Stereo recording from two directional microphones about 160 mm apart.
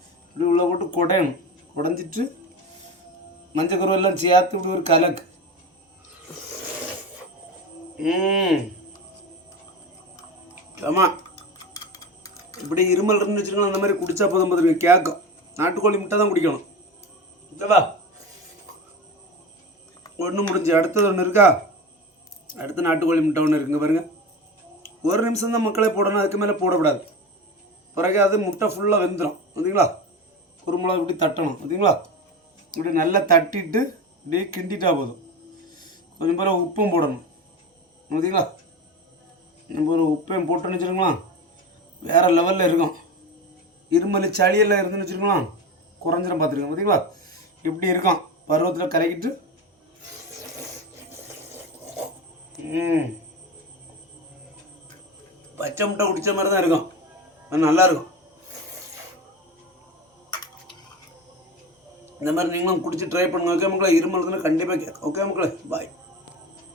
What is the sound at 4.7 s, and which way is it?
Speech, 45° right (ahead or behind).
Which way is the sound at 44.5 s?
90° right.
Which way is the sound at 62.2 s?
20° right (ahead or behind).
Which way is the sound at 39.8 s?
30° left (ahead or behind).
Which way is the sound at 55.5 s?
20° right (ahead or behind).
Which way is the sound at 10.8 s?
20° right (ahead or behind).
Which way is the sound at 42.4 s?
55° right (ahead or behind).